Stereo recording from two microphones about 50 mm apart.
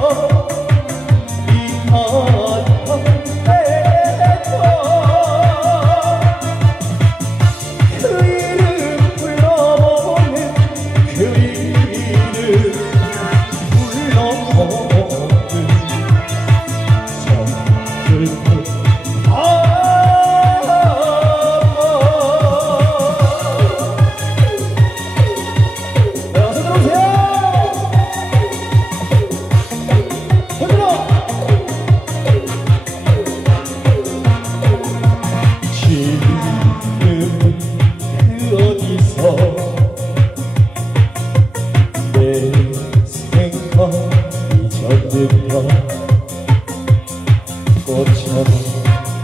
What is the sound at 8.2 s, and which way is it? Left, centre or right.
Music, centre.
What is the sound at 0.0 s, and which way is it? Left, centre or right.
Music, centre.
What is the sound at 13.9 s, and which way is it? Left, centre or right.
Music, centre.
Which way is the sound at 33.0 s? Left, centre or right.
Centre.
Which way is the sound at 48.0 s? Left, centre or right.
Left.